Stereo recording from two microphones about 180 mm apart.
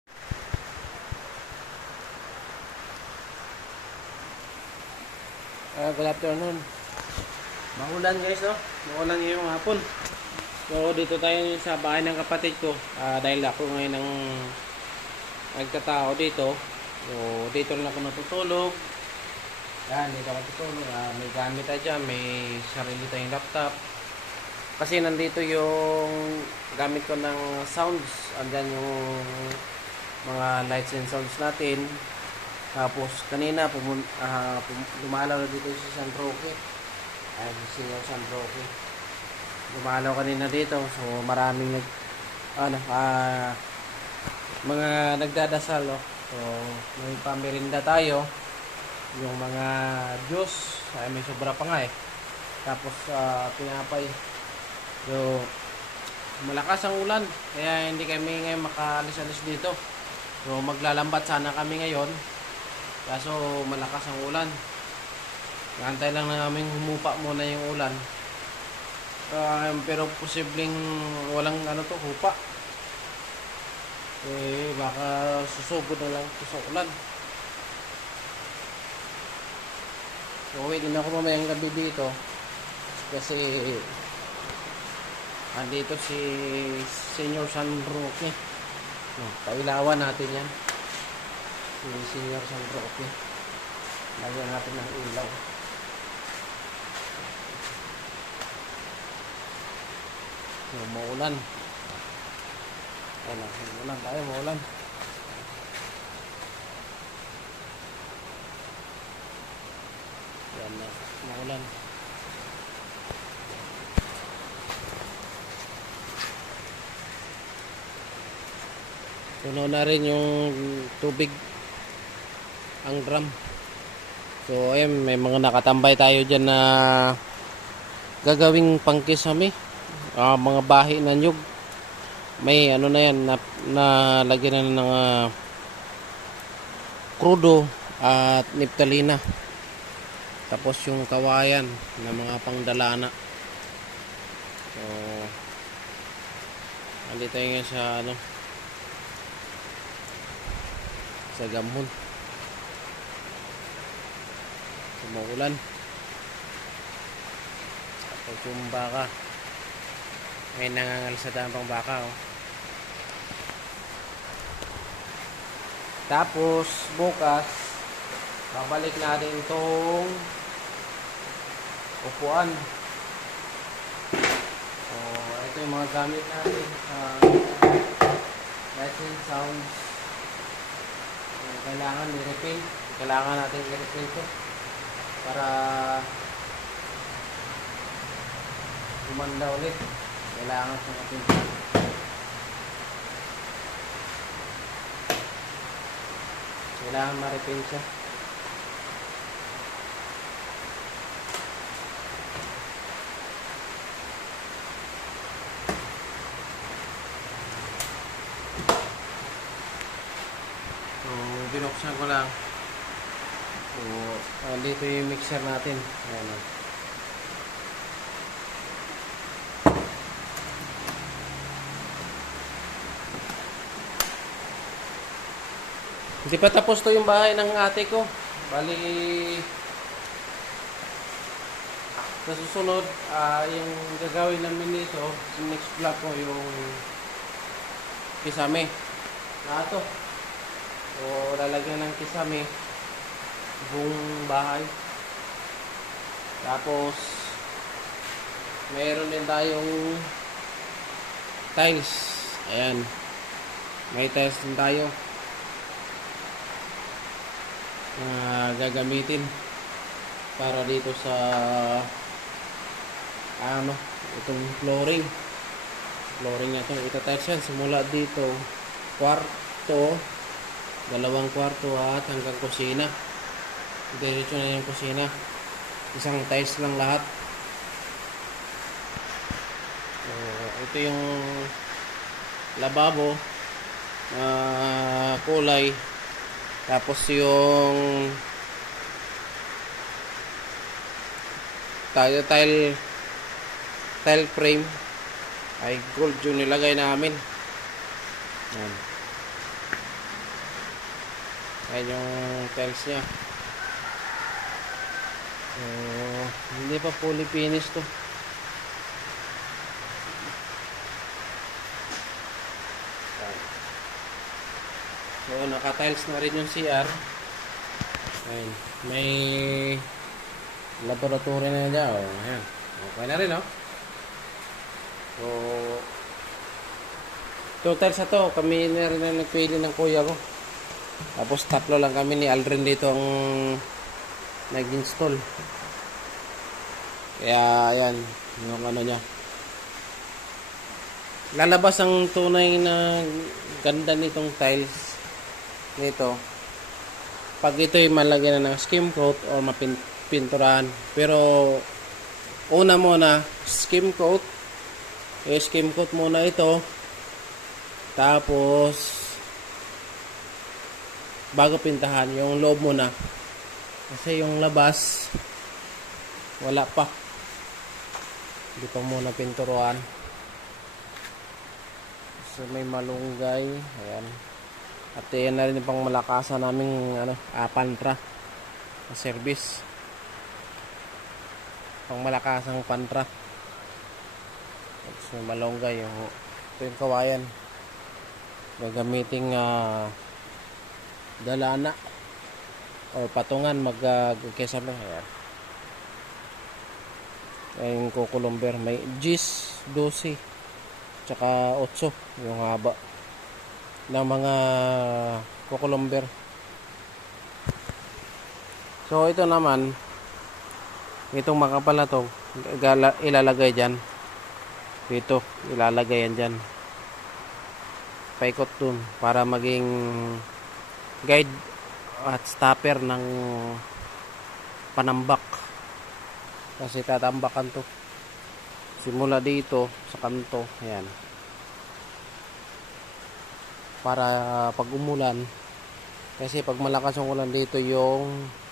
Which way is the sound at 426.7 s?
15° right (ahead or behind).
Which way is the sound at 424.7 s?
40° right (ahead or behind).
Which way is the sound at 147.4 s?
35° right (ahead or behind).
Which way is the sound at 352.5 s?
45° right (ahead or behind).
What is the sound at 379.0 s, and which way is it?
Speech, 50° right (ahead or behind).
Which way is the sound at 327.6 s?
40° right (ahead or behind).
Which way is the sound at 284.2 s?
35° right (ahead or behind).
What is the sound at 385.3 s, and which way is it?
Speech, 50° right (ahead or behind).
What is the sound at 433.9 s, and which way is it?
Speech, 20° right (ahead or behind).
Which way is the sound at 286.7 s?
55° right (ahead or behind).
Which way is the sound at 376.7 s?
45° right (ahead or behind).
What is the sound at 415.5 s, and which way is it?
Speech, 35° right (ahead or behind).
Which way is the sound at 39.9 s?
5° right (ahead or behind).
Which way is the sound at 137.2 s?
40° right (ahead or behind).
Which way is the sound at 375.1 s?
35° right (ahead or behind).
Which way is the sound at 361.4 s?
40° right (ahead or behind).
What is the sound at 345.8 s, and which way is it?
Speech, 15° right (ahead or behind).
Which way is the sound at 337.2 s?
35° right (ahead or behind).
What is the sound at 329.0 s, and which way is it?
Speech, 25° right (ahead or behind).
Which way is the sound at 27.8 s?
5° right (ahead or behind).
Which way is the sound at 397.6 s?
35° right (ahead or behind).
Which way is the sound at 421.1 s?
40° right (ahead or behind).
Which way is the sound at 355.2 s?
35° right (ahead or behind).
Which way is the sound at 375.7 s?
25° right (ahead or behind).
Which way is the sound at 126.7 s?
15° right (ahead or behind).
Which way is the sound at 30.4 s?
Centre (ahead or behind).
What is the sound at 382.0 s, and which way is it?
Speech, 50° right (ahead or behind).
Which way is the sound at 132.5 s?
35° right (ahead or behind).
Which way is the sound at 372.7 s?
20° right (ahead or behind).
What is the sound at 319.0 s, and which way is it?
Mantra, 30° right (ahead or behind).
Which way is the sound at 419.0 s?
35° right (ahead or behind).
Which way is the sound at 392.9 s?
35° right (ahead or behind).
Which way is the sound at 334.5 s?
55° right (ahead or behind).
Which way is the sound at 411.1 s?
40° right (ahead or behind).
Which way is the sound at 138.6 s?
45° right (ahead or behind).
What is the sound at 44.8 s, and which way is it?
Speech, 5° right (ahead or behind).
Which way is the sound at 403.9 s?
30° right (ahead or behind).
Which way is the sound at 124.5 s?
45° right (ahead or behind).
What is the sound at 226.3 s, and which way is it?
Speech, 45° right (ahead or behind).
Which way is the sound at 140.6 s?
55° right (ahead or behind).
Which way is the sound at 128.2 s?
20° right (ahead or behind).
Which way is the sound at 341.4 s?
20° right (ahead or behind).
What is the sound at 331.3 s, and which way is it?
Speech, 40° right (ahead or behind).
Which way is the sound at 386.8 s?
20° right (ahead or behind).